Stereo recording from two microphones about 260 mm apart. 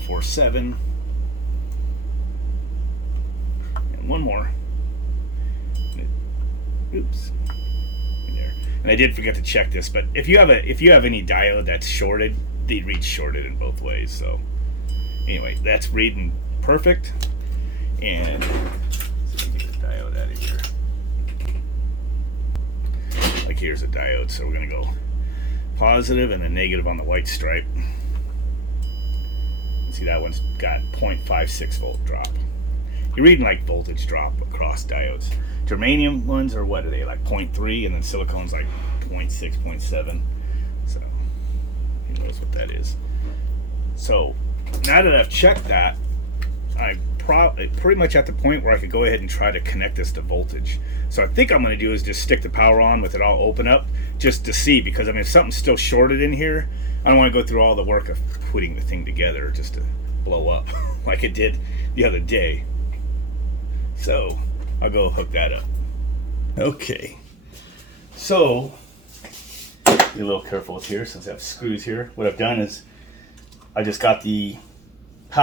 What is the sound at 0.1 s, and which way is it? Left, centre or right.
Speech, left.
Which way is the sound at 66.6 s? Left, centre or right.
Left.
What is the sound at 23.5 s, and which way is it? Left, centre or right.
Speech, left.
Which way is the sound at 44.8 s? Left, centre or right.
Left.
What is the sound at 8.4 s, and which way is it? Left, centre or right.
Speech, left.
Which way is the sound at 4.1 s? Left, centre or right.
Left.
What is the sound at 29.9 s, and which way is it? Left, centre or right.
Speech, left.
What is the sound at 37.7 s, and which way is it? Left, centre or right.
Speech, left.